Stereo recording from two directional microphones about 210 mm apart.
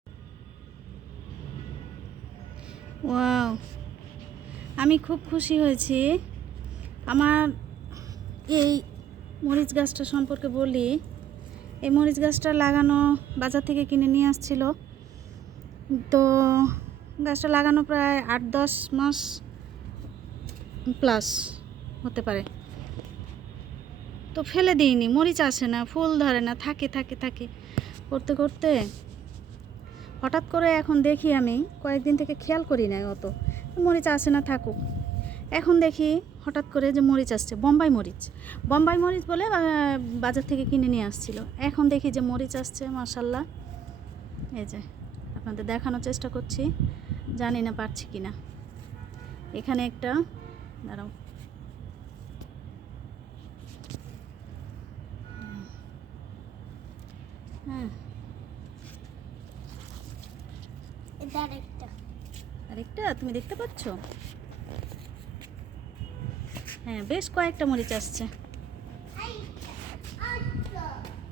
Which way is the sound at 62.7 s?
10° right (ahead or behind).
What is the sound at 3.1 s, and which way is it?
A woman's voice, centre (ahead or behind).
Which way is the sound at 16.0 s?
15° right (ahead or behind).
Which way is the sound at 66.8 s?
Centre (ahead or behind).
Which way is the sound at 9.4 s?
10° right (ahead or behind).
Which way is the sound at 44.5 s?
5° right (ahead or behind).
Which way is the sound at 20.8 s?
Centre (ahead or behind).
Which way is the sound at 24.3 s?
Centre (ahead or behind).